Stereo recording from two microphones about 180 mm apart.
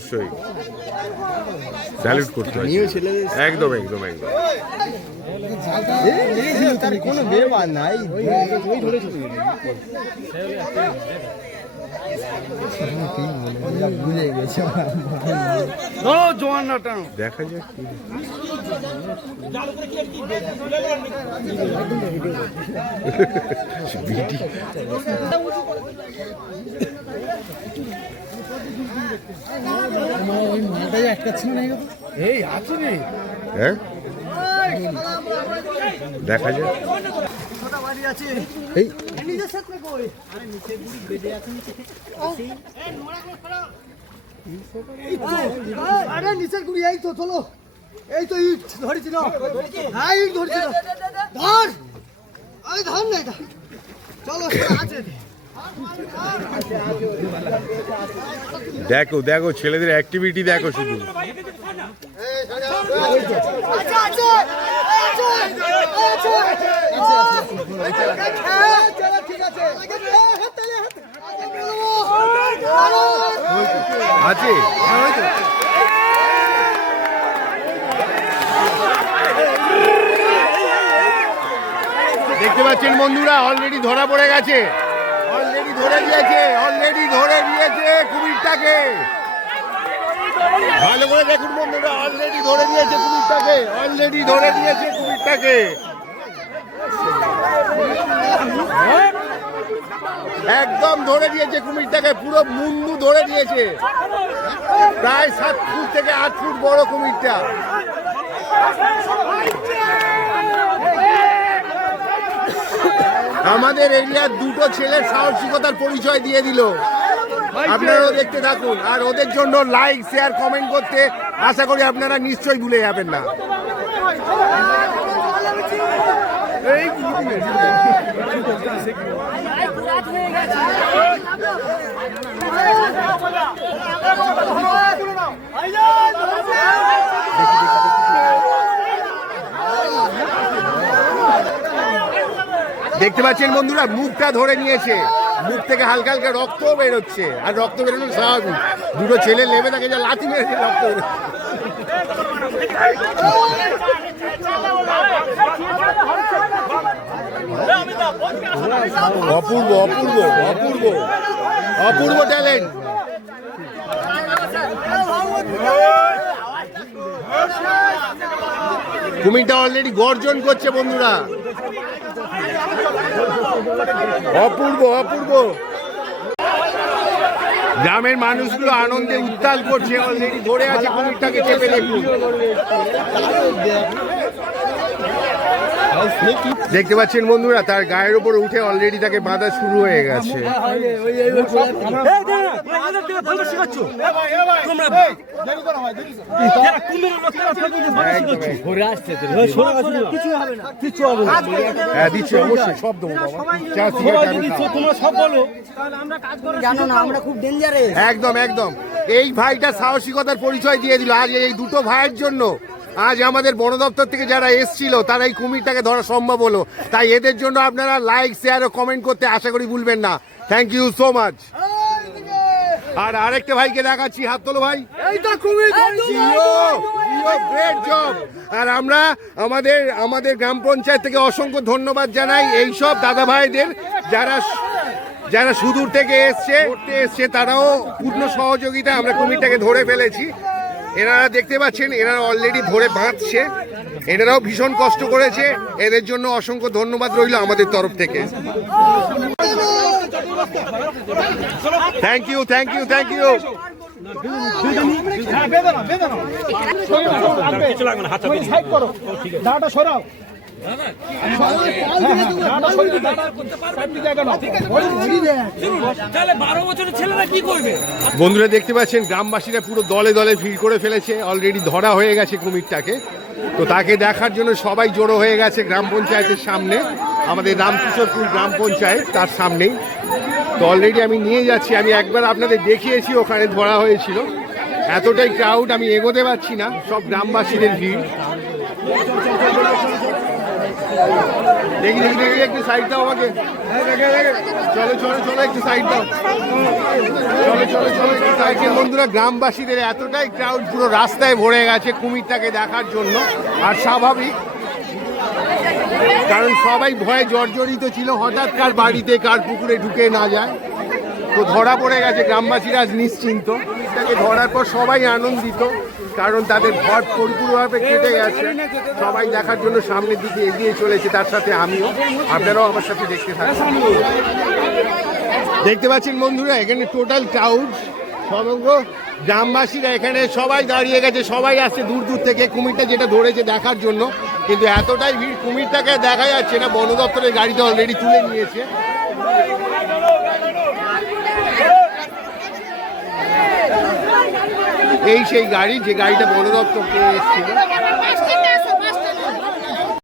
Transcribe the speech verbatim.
অবশ্যই স্যালুট করতে হয় একদম একদম একদম কোনো ব্যাপার নাই ভুলে গেছে দেখা যাক দেখা যাক নিচের গুড়ি এই তো চলো এই তো ইট ধরেছি না হ্যাঁ ইট ধরেছি ধর আমি ধর না এটা চলো আছে দেখো দেখো ছেলেদের অ্যাক্টিভিটি দেখো শুধু আছে দেখতে পাচ্ছেন বন্ধুরা অলরেডি ধরা পড়ে গেছে অলরেডি ধরে দিয়েছে অলরেডি ধরে দিয়েছে কুমিরটাকে ভালো করে দেখুন বন্ধুরা অলরেডি ধরে দিয়েছে কুমিরটাকে অলরেডি ধরে দিয়েছে কুমিরটাকে একদম ধরে দিয়েছে কুমিরটাকে পুরো মুন্ডু ধরে দিয়েছে প্রায় সাত ফুট থেকে আট ফুট বড় কুমিরটা আমাদের এরিয়ার দুটো ছেলের সাহসিকতার পরিচয় দিয়ে দিল আপনারাও দেখতে থাকুন আর ওদের জন্য লাইক শেয়ার কমেন্ট করতে আশা করি আপনারা নিশ্চয়ই ভুলে যাবেন না দেখতে পাচ্ছেন বন্ধুরা মুখটা ধরে নিয়েছে মুখ থেকে হালকা হালকা রক্ত বেরোচ্ছে আর রক্ত বেরোনো স্বাভাবিক দুটো ছেলে লেবে থাকে যা লাথি মেরেছে রক্ত অপূর্ব অপূর্ব অপূর্ব অপূর্ব ট্যালেন্ট কুমিরটা অলরেডি গর্জন করছে বন্ধুরা অপূর্ব অপূর্ব গ্রামের মানুষগুলো আনন্দে উত্তাল করছে, অলরেডি ধরে আছে কুমিরটাকে চেপে দেখুন। দেখতে পাচ্ছেন বন্ধুরা, তার গায়ের উপর উঠে অলরেডি তাকে বাঁধা শুরু হয়ে গেছে। হ্যাঁ দিচ্ছি অবশ্যই, সব দেবো একদম একদম। এই ভাইটা সাহসিকতার পরিচয় দিয়ে দিল। আজ এই দুটো ভাইয়ের জন্য আজ আমাদের বন দপ্তর থেকে যারা এসছিল তারা এই কুমিরটাকে ধরা সম্ভব হলো। তাই এদের জন্য আপনারা লাইক শেয়ার ও কমেন্ট করতে আশা করি ভুলবেন না। Thank you so much. আর আরেকটা ভাইকে দেখাচ্ছি, হাত তোলো ভাই। আর আমরা আমাদের আমাদের গ্রাম পঞ্চায়েত থেকে অসংখ্য ধন্যবাদ জানাই এইসব দাদা ভাইদের যারা যারা সুদূর থেকে এসছে এসছে তারাও পূর্ণ সহযোগিতা। আমরা কুমিরটাকে ধরে ফেলেছি। এনারা দেখতে পাচ্ছেন, এনারা অলরেডি ধরে বাঁধছে। এনারাও ভীষণ কষ্ট করেছে, এদের জন্য অসংখ্য ধন্যবাদ রইল আমাদের তরফ থেকে। Thank you thank you thank you. বন্ধুরা দেখতে পাচ্ছেন, গ্রামবাসীরা পুরো দলে দলে ভিড় করে ফেলেছে। অলরেডি ধরা হয়ে গেছে কুমিরটাকে। তো তাকে দেখার জন্য সবাই জড়ো হয়ে গেছে গ্রাম পঞ্চায়েতের সামনে, আমাদের রামকিশোরপুর গ্রাম পঞ্চায়েত তার সামনেই। তো অলরেডি আমি নিয়ে যাচ্ছি। আমি একবার আপনাদের দেখিয়েছি ওখানে ধরা হয়েছিল। এতটাই ক্রাউড, আমি এগোতে পারছি না, সব গ্রামবাসীদের ভিড়। দেখি দেখি দেখি একটু সাইড দাও আমাকে। চলো চলো চলো একটু সাইড দাও। চলো চলো চলো একটু সাইড। বন্ধুরা গ্রামবাসীদের এতটাই ক্রাউড, পুরো রাস্তায় ভরে গেছে কুমিরটাকে দেখার জন্য। আর স্বাভাবিক, কারণ সবাই ভয়ে জর্জরিত ছিল, হঠাৎ কার বাড়িতে কার পুকুরে ঢুকে না যায়। তো ধরা পড়ে গেছে, গ্রামবাসীরা আজ নিশ্চিন্ত। তাকে ধরার পর সবাই আনন্দিত, কারণ তাদের ভর পরিপূর্ণভাবে কেটে গেছে। সবাই দেখার জন্য সামনের দিকে এগিয়ে চলেছে, তার সাথে আমিও। আপনারাও আমার সাথে দেখতে থাকুন। দেখতে পাচ্ছেন বন্ধুরা, এখানে টোটাল ক্রাউড, সমগ্র গ্রামবাসীরা এখানে সবাই দাঁড়িয়ে গেছে। সবাই আসছে দূর দূর থেকে কুমিরটা যেটা ধরেছে দেখার জন্য। কিন্তু এতটাই ভিড়, কুমিরটাকে দেখা যাচ্ছে না। বন দপ্তরের গাড়িতে অলরেডি তুলে নিয়েছে। এই সেই গাড়ি, যে গাড়িটা বন দপ্তর থেকে এসেছিল।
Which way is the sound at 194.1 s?
35° right (ahead or behind).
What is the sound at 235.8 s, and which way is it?
Speech, 5° left (ahead or behind).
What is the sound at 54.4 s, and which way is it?
Speech, 80° left.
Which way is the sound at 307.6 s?
20° right (ahead or behind).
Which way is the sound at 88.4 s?
15° left (ahead or behind).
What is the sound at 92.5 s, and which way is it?
Speech, 15° left (ahead or behind).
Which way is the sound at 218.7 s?
15° left (ahead or behind).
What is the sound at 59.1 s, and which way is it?
Speech, 5° left (ahead or behind).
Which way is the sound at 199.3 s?
40° right (ahead or behind).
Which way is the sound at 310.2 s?
25° right (ahead or behind).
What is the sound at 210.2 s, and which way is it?
Speech, 25° left (ahead or behind).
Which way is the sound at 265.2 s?
30° right (ahead or behind).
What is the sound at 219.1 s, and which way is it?
Speech, 25° left (ahead or behind).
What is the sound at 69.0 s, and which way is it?
Chatter, 65° left (ahead or behind).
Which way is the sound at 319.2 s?
20° left (ahead or behind).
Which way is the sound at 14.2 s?
80° left.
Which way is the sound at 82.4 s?
5° left (ahead or behind).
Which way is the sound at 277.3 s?
Centre (ahead or behind).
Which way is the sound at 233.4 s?
5° left (ahead or behind).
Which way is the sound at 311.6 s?
Centre (ahead or behind).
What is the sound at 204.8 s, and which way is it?
Speech, 45° right (ahead or behind).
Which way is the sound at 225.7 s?
55° left (ahead or behind).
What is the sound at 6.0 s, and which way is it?
Speech, 80° left.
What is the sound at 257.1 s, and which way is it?
Chatter, 15° right (ahead or behind).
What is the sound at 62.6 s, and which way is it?
Chatter, 15° left (ahead or behind).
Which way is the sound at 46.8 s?
5° right (ahead or behind).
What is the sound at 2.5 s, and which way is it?
Speech, 60° left (ahead or behind).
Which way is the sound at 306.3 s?
5° right (ahead or behind).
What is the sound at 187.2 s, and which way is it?
Speech, 10° right (ahead or behind).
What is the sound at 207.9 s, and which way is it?
A man's voice, 20° left (ahead or behind).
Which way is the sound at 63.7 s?
5° left (ahead or behind).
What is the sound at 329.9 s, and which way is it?
A man's voice, centre (ahead or behind).